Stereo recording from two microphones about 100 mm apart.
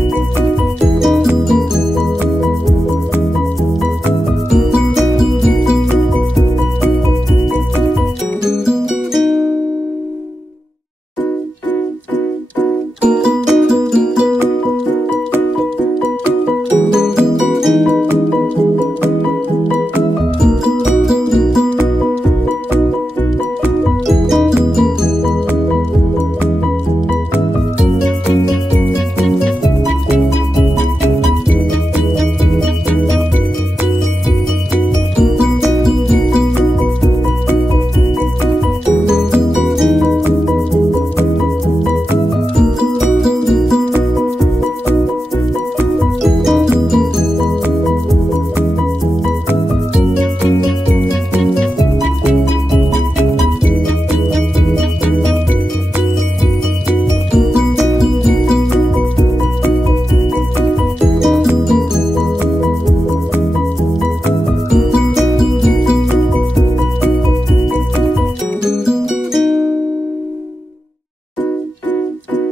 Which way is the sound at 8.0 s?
5° right (ahead or behind).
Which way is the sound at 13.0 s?
5° right (ahead or behind).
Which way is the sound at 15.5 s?
Centre (ahead or behind).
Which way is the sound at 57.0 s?
5° right (ahead or behind).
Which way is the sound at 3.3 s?
Centre (ahead or behind).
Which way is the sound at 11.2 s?
20° left (ahead or behind).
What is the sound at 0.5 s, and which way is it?
Music, centre (ahead or behind).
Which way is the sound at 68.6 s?
5° right (ahead or behind).